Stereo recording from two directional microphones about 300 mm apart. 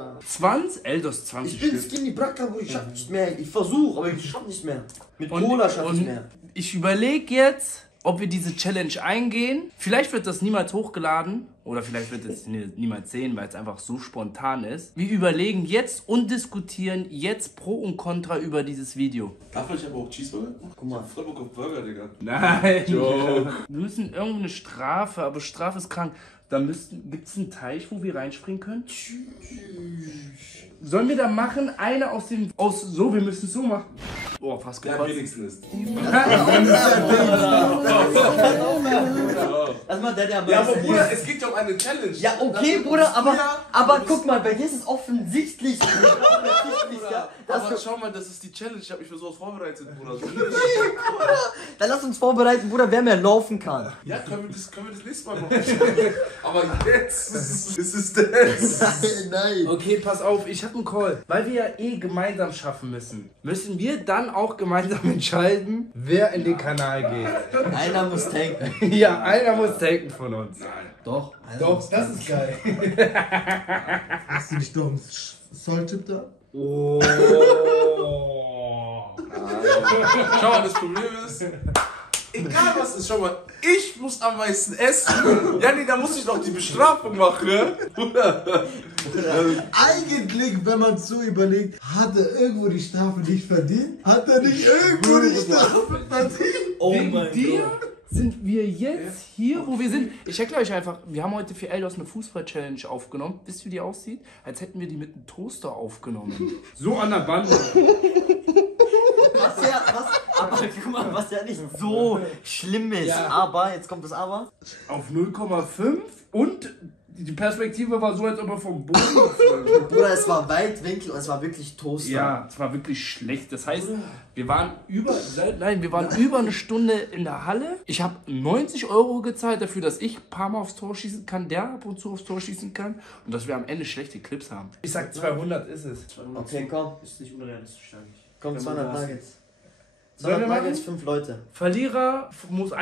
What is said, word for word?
zwanzig? Ey, das ist zwanzig Ich bin Stück. Skinny Bracker, wo ich schaff nicht mehr. Ich versuche, aber ich schaff nicht mehr. Mit und, Cola schaff ich mehr. Ich überlege jetzt, ob wir diese Challenge eingehen. Vielleicht wird das niemals hochgeladen. Oder vielleicht wird es niemals sehen, weil es einfach so spontan ist. Wir überlegen jetzt und diskutieren jetzt Pro und Contra über dieses Video. Kaffee, ich habe auch Cheeseburger. Guck mal, voll Bock auf Burger, Digga. Nein, Joe. Wir müssen irgendeine Strafe, aber Strafe ist krank. Da gibt es einen Teich, wo wir reinspringen können? Sollen wir da machen? Eine aus dem... Aus so, wir müssen es so machen. Boah, fast gekotzt. Der wenigstens. Lass mal der, der am Ja, aber Bruder, es gibt ja auch eine Challenge. Ja, okay, Bruder, aber, aber guck mal, bei dir ist es offensichtlich. ja, aber schau mal, das ist die Challenge. Ich hab mich für sowas vorbereitet, Bruder. Dann lass uns vorbereiten, Bruder, wer mehr laufen kann. Ja, können wir das, können wir das nächste Mal machen. Aber jetzt ist es das. Nein, nein. Okay, pass auf, ich hab einen Call. Weil wir ja eh gemeinsam schaffen müssen, müssen wir dann auch gemeinsam entscheiden, wer in den Kanal geht. Einer muss tanken. Ja, einer muss tanken von uns. Nein. Doch. Doch, das ist geil. Hast du nicht noch einen Salt-Tipp da? Oh. Schau mal, das Problem ist... Egal was ist, schau mal, ich muss am meisten essen. Ja, nee, da muss ich doch die Bestrafung machen, ne? Eigentlich, wenn man so überlegt, hat er irgendwo die Strafe nicht verdient? Hat er nicht irgendwo die Strafe verdient? Oh mein Gott. Sind wir jetzt hier, wo wir sind? Ich erkläre euch einfach, wir haben heute für Eldos eine Fußball-Challenge aufgenommen. Wisst ihr, wie die aussieht? Als hätten wir die mit einem Toaster aufgenommen. So an der Wand. Was ja, was, aber guck mal, was ja nicht so schlimm ist. Ja. Aber, jetzt kommt das Aber. Auf null Komma fünf und die Perspektive war so, als ob er vom Boden gefallen. Bruder, es war Weitwinkel und es war wirklich Toaster. Ja, es war wirklich schlecht. Das heißt, wir waren über, nein, wir waren nein. über eine Stunde in der Halle. Ich habe neunzig Euro gezahlt dafür, dass ich ein paar Mal aufs Tor schießen kann, der ab und zu aufs Tor schießen kann und dass wir am Ende schlechte Clips haben. Ich sag zweihundert ist es. Okay, komm. Ist nicht unrealistisch, sag ich. Komm, zweihundert Nuggets. zweihundert Nuggets, fünf Leute. Verlierer muss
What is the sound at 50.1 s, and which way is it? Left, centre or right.
Speech, centre.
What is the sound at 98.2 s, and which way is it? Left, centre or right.
A woman's voice, centre.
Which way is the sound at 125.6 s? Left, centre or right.
Centre.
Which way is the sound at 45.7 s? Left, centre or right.
Centre.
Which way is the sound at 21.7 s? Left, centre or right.
Centre.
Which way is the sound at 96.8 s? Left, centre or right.
Centre.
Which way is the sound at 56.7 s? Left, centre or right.
Centre.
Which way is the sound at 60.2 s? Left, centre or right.
Centre.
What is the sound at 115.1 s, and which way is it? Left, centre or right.
A man's voice, centre.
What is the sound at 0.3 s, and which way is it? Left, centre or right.
Speech, centre.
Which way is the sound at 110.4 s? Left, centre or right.
Centre.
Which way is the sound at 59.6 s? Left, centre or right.
Centre.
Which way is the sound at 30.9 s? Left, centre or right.
Centre.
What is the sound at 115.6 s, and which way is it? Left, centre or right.
A woman's voice, centre.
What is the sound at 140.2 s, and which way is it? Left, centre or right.
A man's voice, centre.